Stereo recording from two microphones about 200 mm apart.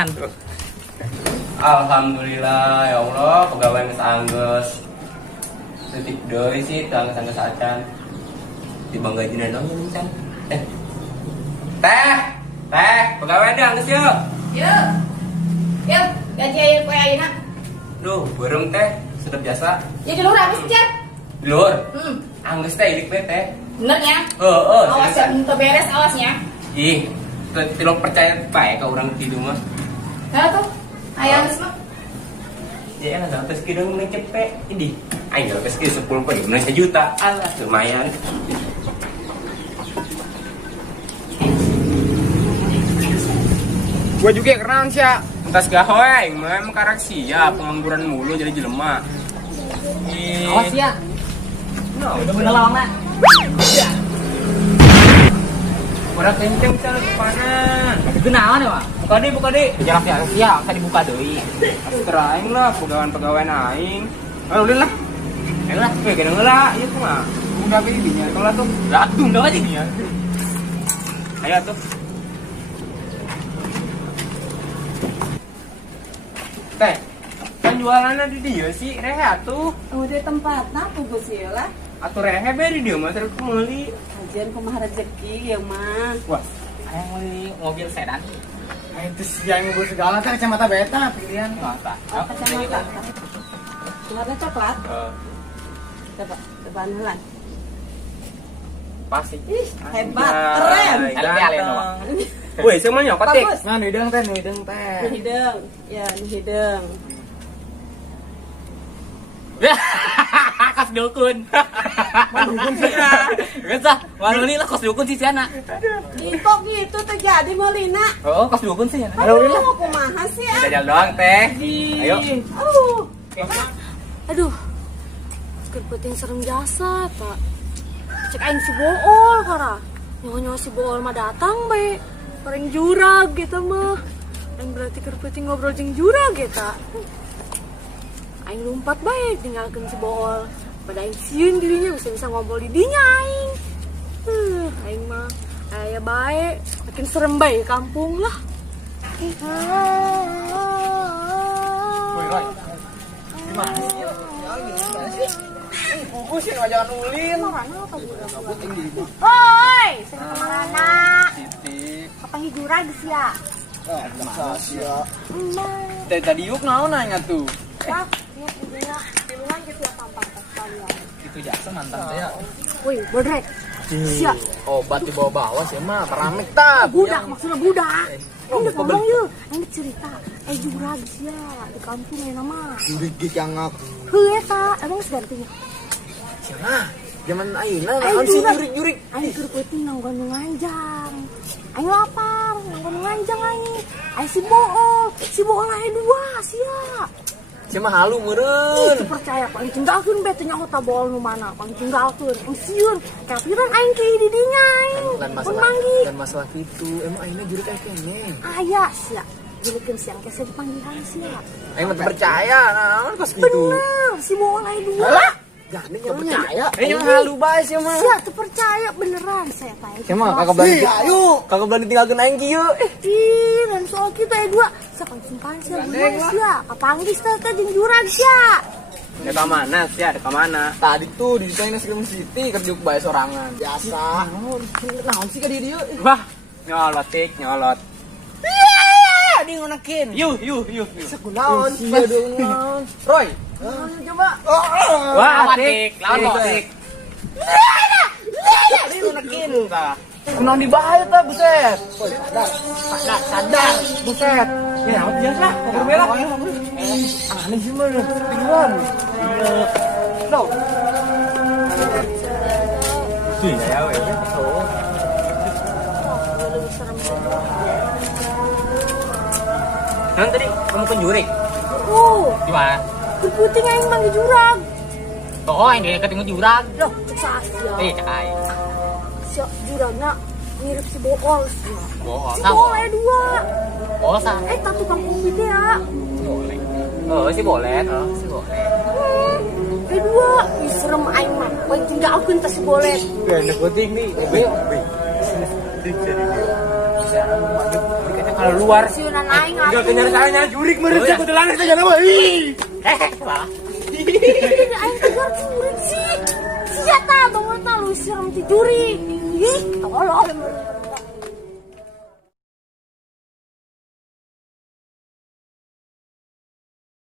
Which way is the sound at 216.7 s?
5° right (ahead or behind).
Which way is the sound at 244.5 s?
10° right (ahead or behind).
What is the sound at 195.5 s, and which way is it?
Speech, 15° left (ahead or behind).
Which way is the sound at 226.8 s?
15° left (ahead or behind).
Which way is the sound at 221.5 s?
15° right (ahead or behind).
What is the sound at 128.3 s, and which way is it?
Speech, centre (ahead or behind).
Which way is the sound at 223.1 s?
15° left (ahead or behind).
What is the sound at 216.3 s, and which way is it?
Speech, 10° left (ahead or behind).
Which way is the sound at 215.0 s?
5° right (ahead or behind).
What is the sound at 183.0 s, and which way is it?
Speech, centre (ahead or behind).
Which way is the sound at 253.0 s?
Centre (ahead or behind).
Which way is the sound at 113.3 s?
Centre (ahead or behind).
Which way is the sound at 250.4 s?
15° right (ahead or behind).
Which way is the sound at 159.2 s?
10° left (ahead or behind).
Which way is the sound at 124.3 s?
Centre (ahead or behind).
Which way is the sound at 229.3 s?
Centre (ahead or behind).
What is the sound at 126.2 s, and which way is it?
Speech, centre (ahead or behind).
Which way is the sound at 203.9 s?
10° left (ahead or behind).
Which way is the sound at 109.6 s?
Centre (ahead or behind).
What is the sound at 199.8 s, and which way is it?
Speech, 10° left (ahead or behind).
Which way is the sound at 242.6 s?
20° right (ahead or behind).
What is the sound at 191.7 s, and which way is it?
Child singing, 10° left (ahead or behind).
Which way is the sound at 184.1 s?
15° left (ahead or behind).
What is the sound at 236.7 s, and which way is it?
Speech, 10° left (ahead or behind).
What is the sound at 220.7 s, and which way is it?
Speech, 50° left (ahead or behind).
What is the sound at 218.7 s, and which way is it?
Speech, 15° left (ahead or behind).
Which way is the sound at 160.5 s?
10° left (ahead or behind).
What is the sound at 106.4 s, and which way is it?
Speech, 20° right (ahead or behind).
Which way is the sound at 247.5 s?
15° right (ahead or behind).